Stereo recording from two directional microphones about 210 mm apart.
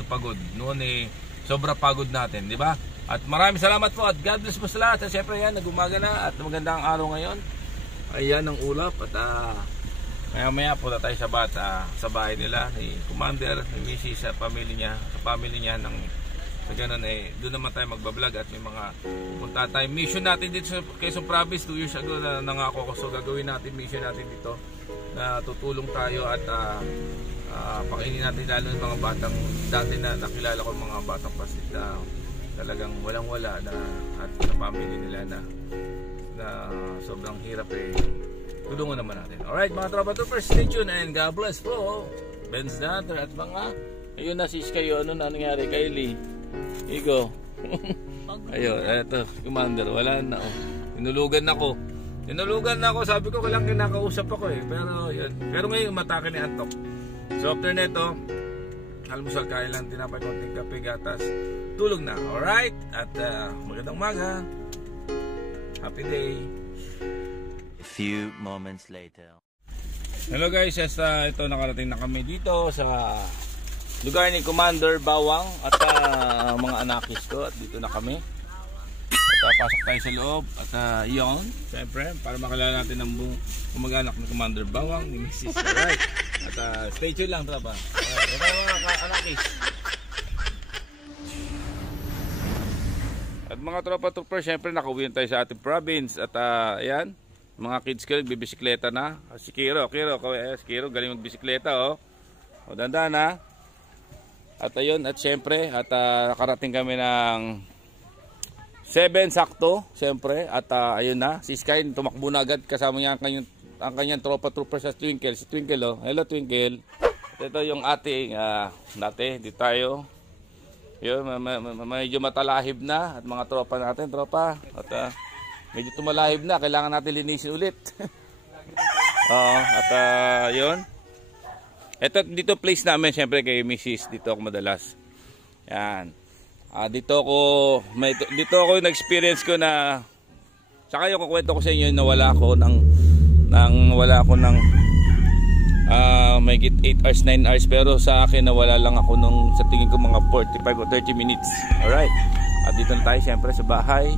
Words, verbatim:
pagod. Noon eh, sobra pagod natin, di ba? At maraming salamat po at God bless po sa lahat. At syempre yan, nag-umaga na at magandang araw ngayon. Ayan ang ulap at uh, maya maya punta tayo sa bata sa bahay nila ni Commander, ni Missy sa pamilya niya, sa pamilya niya ng sa ganun eh, doon naman tayo magbablog at may mga pupunta tayo. Mission natin dito sa Quezon Province two years ago na nangako ko, so gagawin natin mission natin dito na tutulong tayo at uh, uh, pakainin natin lalo ng mga batang dati na nakilala ko mga batang pasit na talagang walang wala na at sa pamilya nila na na sobrang hirap eh. Tulungan naman natin. Alright mga tropa troopers, stay tuned and God bless po. Benz Natter at mga ayun na sis kayo, ano na nangyari Kylie? Igo. Ayun, eto, Commander, wala na oh. Tinulugan ako. Tinulugan na ako, sabi ko kailang kinakausap ako eh. Pero yun, pero ngayon umatake ni Antok. So after neto, almusal kain lang, tinapay konting kape, gatas, tulog na. Alright? At uh, magandang umaga. Happy day. A few moments later. Hello guys, yes, uh, ito nakarating na kami dito sa lugar ni Commander Bawang at uh, mga anakis ko at dito na kami. At uh, pasok tayo sa loob at uh, yun, siyempre para makilala natin ang buong kumag-anak ni Commander Bawang ni Missus Alright. At uh, stay tuned lang tropa. Alright, ito mga anakis. At mga tropa trooper, siyempre nakauwi tayo sa ating province at uh, ayan, mga kids ko nagbibisikleta na. Si Kiro, Kiro, si Kiro galing magbisikleta oh. O dandan na. At ayun, at syempre, at uh, nakarating kami ng seven sakto, syempre, at uh, ayun na, si Sky tumakbo na agad kasama niya ang kanyang, ang kanyang tropa trooper sa Twinkle, si Twinkle oh, hello Twinkle. At ito yung ating, uh, dati, di tayo, yun, medyo matalahib na, at mga tropa natin, tropa, at uh, medyo tumalahib na, kailangan natin linisin ulit. uh, at uh, yun. Ito, dito place namin, syempre kay Missus dito ako madalas. Yan. Ah, dito ako, may, dito ako yung experience ko na, saka yung kukwento ko sa inyo na wala ako ng, ng wala ako ng, uh, may get eight hours, nine hours, pero sa akin nawala lang ako nung, sa tingin ko mga forty-five o thirty minutes. Alright. At dito na tayo, syempre sa bahay.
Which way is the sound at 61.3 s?
10° left (ahead or behind).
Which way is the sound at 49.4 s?
30° left (ahead or behind).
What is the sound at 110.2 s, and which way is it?
Speech, 10° right (ahead or behind).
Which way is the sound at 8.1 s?
15° right (ahead or behind).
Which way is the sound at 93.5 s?
5° right (ahead or behind).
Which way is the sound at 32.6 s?
15° left (ahead or behind).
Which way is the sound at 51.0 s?
45° left (ahead or behind).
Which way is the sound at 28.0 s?
15° left (ahead or behind).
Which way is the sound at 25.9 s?
15° left (ahead or behind).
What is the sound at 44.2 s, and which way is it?
Speech, 25° left (ahead or behind).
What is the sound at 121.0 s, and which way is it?
A man's voice, centre (ahead or behind).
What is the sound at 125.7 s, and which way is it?
A man's voice, 15° right (ahead or behind).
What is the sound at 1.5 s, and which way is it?
A man's voice, centre (ahead or behind).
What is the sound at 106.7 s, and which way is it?
Speech, centre (ahead or behind).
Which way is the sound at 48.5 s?
45° left (ahead or behind).